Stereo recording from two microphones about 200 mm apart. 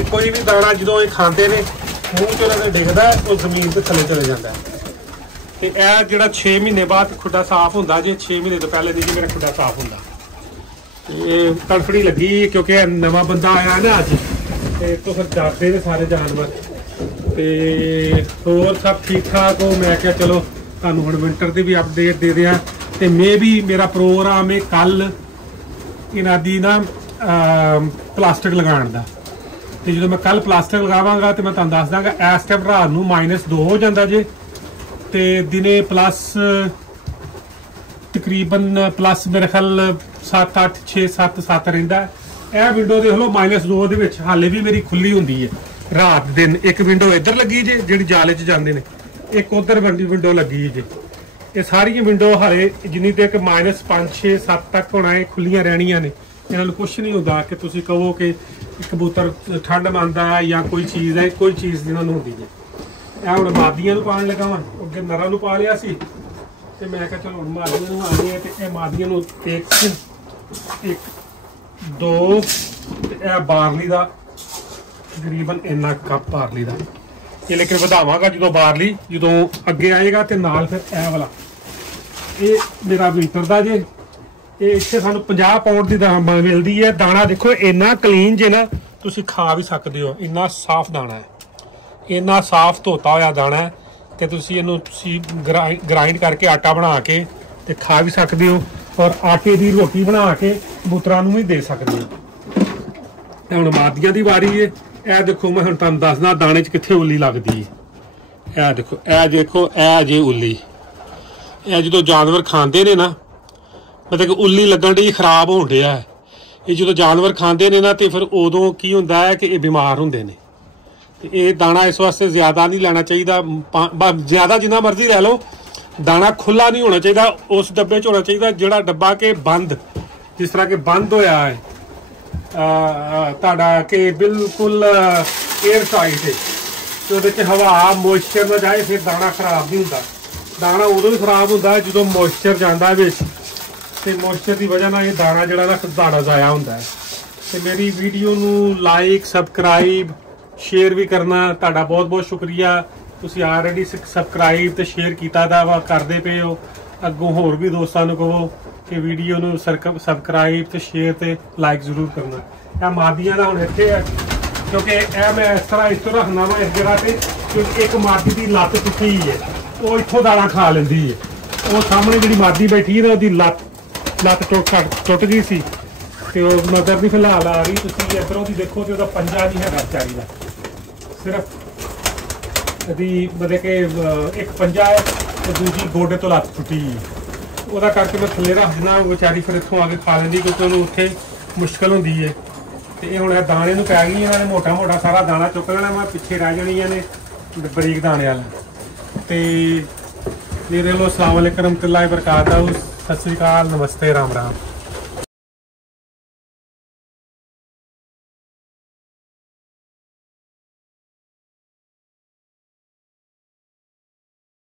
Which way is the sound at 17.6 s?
50° right (ahead or behind).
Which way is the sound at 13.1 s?
60° right (ahead or behind).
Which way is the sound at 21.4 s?
55° right (ahead or behind).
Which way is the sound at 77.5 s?
50° right (ahead or behind).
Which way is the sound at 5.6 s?
35° right (ahead or behind).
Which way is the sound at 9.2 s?
45° right (ahead or behind).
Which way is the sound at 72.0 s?
55° right (ahead or behind).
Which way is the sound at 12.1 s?
45° right (ahead or behind).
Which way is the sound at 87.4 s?
50° right (ahead or behind).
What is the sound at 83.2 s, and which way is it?
Speech, 30° right (ahead or behind).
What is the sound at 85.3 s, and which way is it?
A man's voice, 55° right (ahead or behind).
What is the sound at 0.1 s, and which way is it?
Speech, 20° right (ahead or behind).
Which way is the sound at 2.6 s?
25° right (ahead or behind).